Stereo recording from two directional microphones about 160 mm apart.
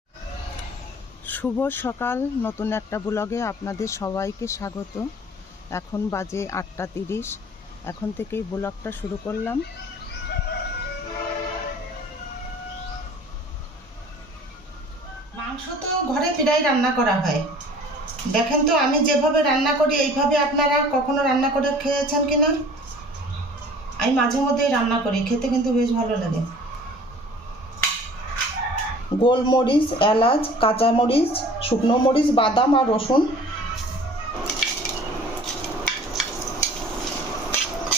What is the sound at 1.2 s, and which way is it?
Speech, 10° left (ahead or behind).